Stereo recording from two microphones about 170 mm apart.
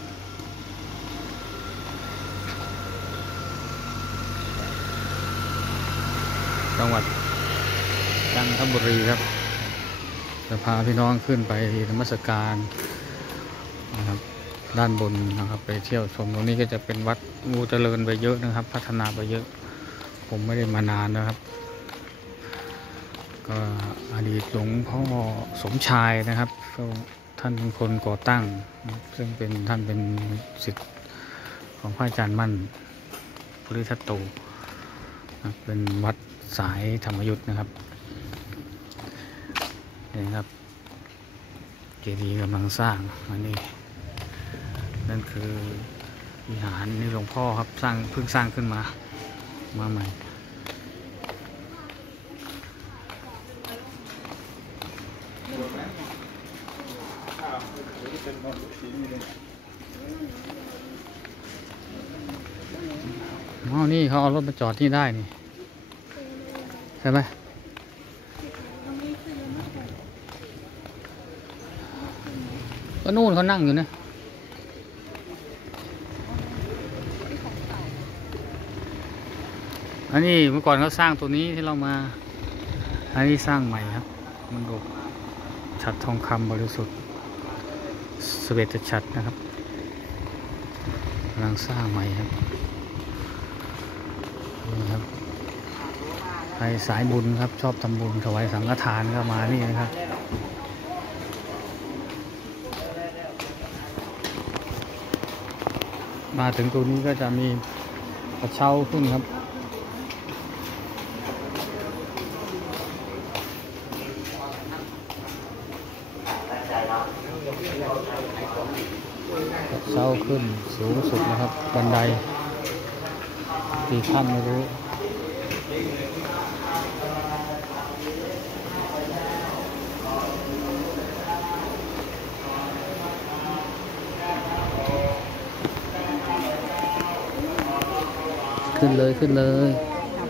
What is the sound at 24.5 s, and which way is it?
Speech, 5° left (ahead or behind).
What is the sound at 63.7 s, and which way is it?
Speech, 5° right (ahead or behind).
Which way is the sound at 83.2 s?
10° right (ahead or behind).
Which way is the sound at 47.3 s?
5° left (ahead or behind).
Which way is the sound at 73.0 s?
10° left (ahead or behind).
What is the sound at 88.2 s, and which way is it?
Speech, 10° right (ahead or behind).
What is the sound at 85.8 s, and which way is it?
Speech, 15° right (ahead or behind).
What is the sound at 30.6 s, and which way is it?
Speech, 15° left (ahead or behind).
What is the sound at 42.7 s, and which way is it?
Speech, 15° left (ahead or behind).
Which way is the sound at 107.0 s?
10° right (ahead or behind).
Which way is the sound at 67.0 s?
15° right (ahead or behind).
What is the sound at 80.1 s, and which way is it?
Speech, 10° right (ahead or behind).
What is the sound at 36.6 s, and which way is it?
Speech, 10° left (ahead or behind).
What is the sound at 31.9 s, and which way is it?
Speech, 10° right (ahead or behind).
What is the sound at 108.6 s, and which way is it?
Speech, 25° right (ahead or behind).